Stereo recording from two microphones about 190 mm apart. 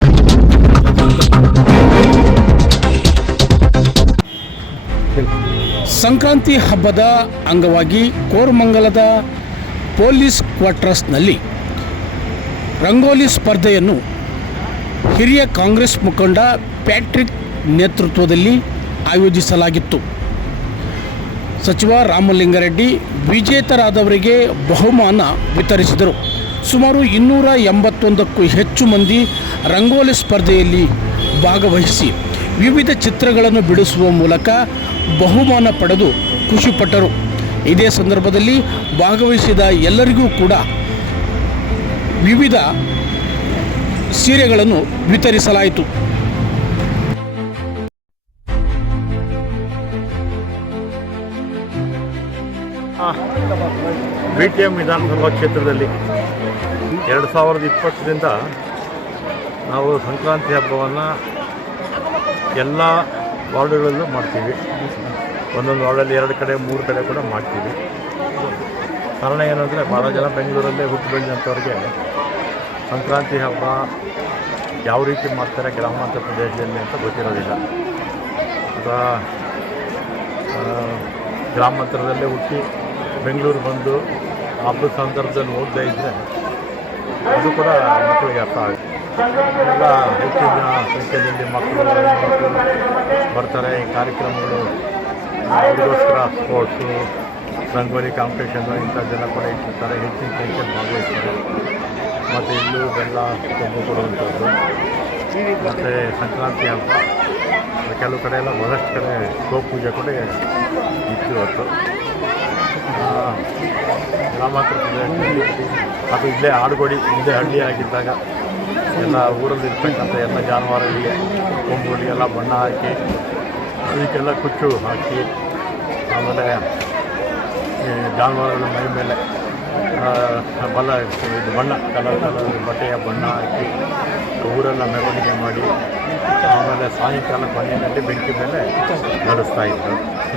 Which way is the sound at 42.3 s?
65° left (ahead or behind).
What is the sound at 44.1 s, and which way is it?
Speech, 60° left (ahead or behind).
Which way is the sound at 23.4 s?
70° left (ahead or behind).